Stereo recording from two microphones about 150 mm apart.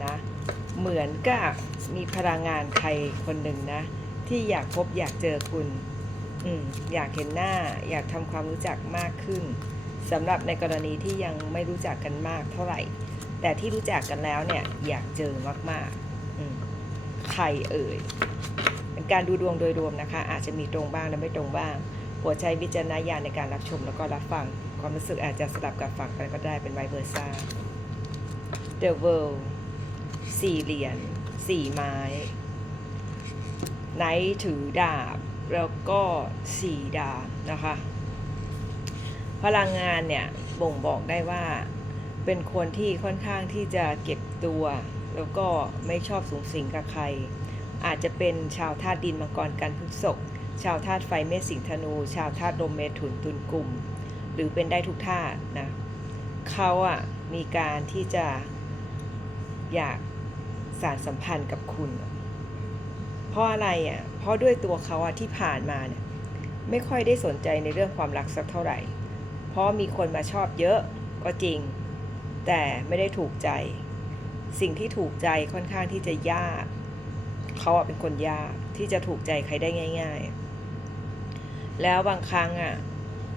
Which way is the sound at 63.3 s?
Centre (ahead or behind).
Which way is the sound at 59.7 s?
Centre (ahead or behind).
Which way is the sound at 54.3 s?
Centre (ahead or behind).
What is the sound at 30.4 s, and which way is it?
Speech, 5° right (ahead or behind).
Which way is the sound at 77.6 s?
Centre (ahead or behind).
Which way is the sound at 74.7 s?
60° left (ahead or behind).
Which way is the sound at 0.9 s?
Centre (ahead or behind).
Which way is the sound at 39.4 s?
5° right (ahead or behind).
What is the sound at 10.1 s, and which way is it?
Speech, centre (ahead or behind).